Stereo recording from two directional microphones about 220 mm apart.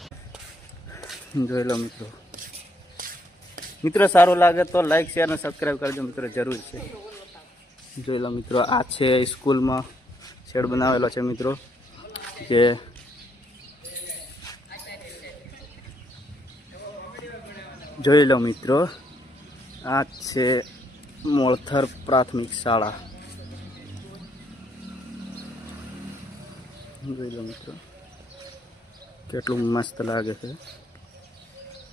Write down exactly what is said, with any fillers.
જોઈ લો મિત્રો. મિત્રો સારું લાગે તો લાઈક શેર અને સબસ્ક્રાઈબ કરજો મિત્રો, જરૂર છે. જોઈ લો મિત્રો, આ છે સ્કૂલમાં શેડ બનાવેલો છે મિત્રો, જે જોઈ લો મિત્રો, આ છે મોળથર પ્રાથમિક શાળા. જોઈ લો મિત્રો, કેટલું મસ્ત લાગે છે.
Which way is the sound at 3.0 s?
40° right (ahead or behind).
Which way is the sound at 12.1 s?
20° left (ahead or behind).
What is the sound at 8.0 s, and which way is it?
Speech, 20° left (ahead or behind).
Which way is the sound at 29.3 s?
20° left (ahead or behind).